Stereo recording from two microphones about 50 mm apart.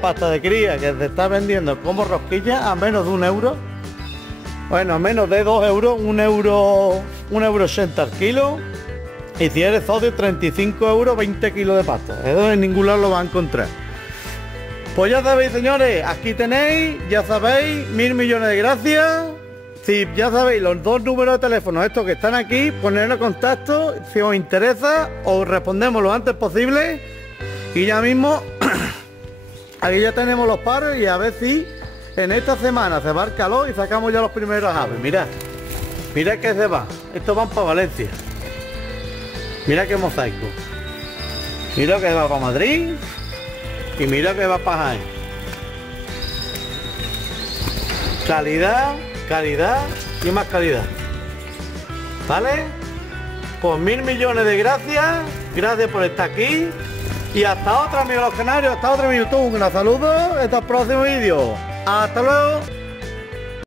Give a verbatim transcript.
Pasta de cría que se está vendiendo como rosquilla a menos de un euro. Bueno, a menos de dos euros, un euro, un euro ochenta al kilo. Y si eres socio, treinta y cinco euros, veinte kilos de pasta. Eso en ningún lado lo vas a encontrar. Pues ya sabéis, señores, aquí tenéis, ya sabéis, mil millones de gracias. Si ya sabéis los dos números de teléfono, estos que están aquí, ponernos en contacto si os interesa, os respondemos lo antes posible. Y ya mismo, aquí ya tenemos los paros y a ver si en esta semana se va el calor y sacamos ya los primeros aves. Mirad, mirad que se va. Estos van para Valencia. Mira qué mosaico. Mira que va para Madrid y mira que va para Jaén. Calidad, calidad y más calidad. ¿Vale? Pues mil millones de gracias. Gracias por estar aquí. Y hasta otra, amigos los canarios. Hasta otra en YouTube. Un saludo. Hasta el próximo vídeo. Hasta luego.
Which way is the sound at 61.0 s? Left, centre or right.
Left.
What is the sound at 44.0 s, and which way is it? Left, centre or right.
Speech, centre.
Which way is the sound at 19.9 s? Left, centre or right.
Left.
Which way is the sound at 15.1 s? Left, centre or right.
Centre.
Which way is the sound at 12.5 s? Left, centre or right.
Centre.